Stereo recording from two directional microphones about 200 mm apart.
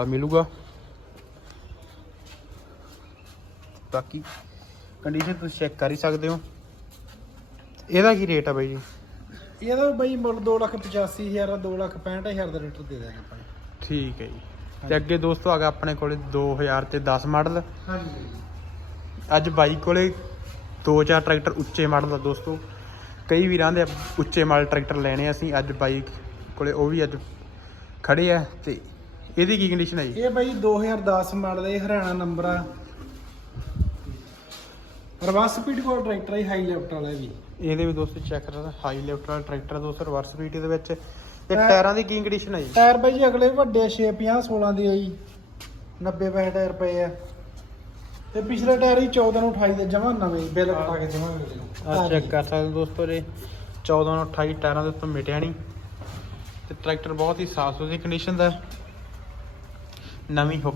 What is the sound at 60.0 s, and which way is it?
Speech, centre (ahead or behind).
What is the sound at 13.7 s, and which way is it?
A man's voice, 15° right (ahead or behind).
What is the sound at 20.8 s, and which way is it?
A man's voice, 15° right (ahead or behind).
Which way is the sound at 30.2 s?
Centre (ahead or behind).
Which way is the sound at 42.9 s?
40° right (ahead or behind).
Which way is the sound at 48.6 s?
40° right (ahead or behind).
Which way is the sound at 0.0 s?
20° right (ahead or behind).